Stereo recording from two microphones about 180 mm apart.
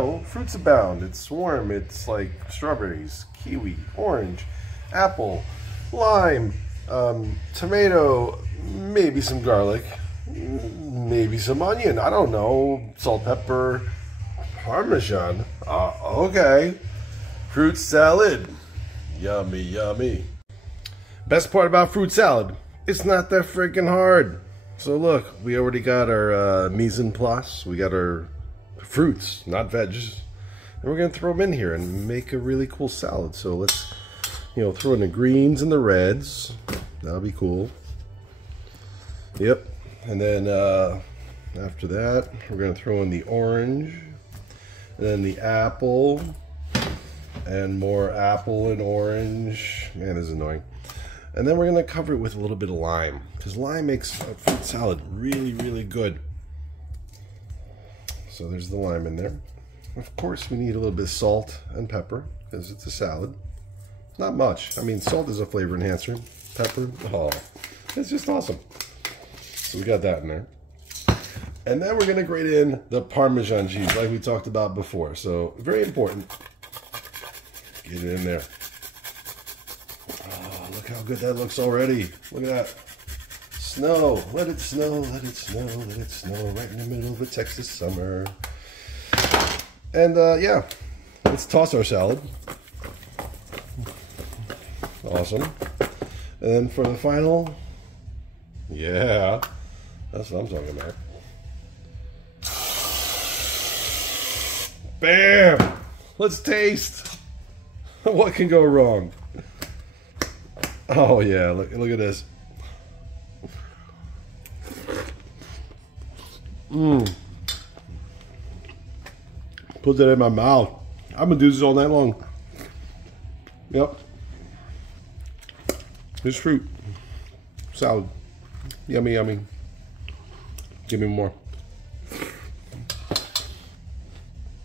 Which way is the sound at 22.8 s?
5° right (ahead or behind).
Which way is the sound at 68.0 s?
45° right (ahead or behind).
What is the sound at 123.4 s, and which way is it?
Music, 35° right (ahead or behind).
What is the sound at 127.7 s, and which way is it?
Speech, 45° right (ahead or behind).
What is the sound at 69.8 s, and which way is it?
Speech, 50° right (ahead or behind).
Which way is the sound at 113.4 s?
55° right (ahead or behind).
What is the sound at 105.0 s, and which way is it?
Speech, 50° right (ahead or behind).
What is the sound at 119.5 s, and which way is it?
A man's voice, 55° right (ahead or behind).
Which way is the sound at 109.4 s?
60° right (ahead or behind).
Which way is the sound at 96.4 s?
45° right (ahead or behind).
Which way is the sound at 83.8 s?
55° right (ahead or behind).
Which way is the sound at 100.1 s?
40° right (ahead or behind).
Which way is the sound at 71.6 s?
60° right (ahead or behind).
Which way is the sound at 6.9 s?
15° right (ahead or behind).